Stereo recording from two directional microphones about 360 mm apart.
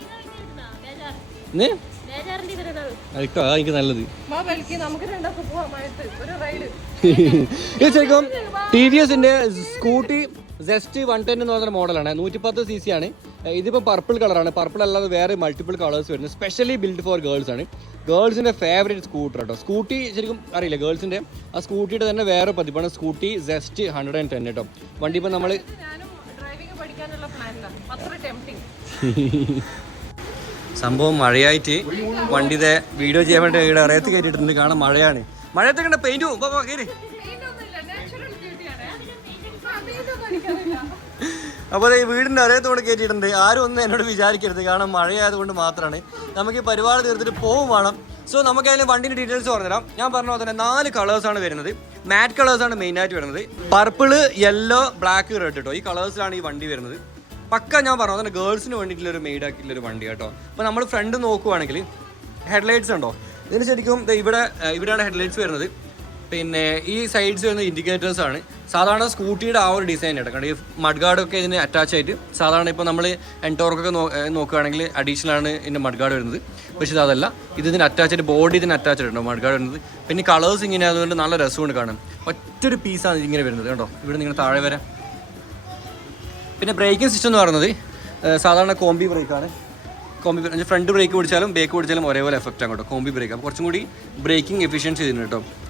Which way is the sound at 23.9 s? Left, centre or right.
Centre.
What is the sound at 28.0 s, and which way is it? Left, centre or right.
Speech, centre.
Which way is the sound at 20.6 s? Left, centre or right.
Centre.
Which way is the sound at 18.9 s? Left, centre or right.
Centre.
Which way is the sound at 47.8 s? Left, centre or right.
Centre.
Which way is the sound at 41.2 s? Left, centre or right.
Centre.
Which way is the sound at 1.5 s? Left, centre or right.
Centre.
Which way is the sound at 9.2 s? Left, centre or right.
Right.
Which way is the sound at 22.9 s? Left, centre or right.
Centre.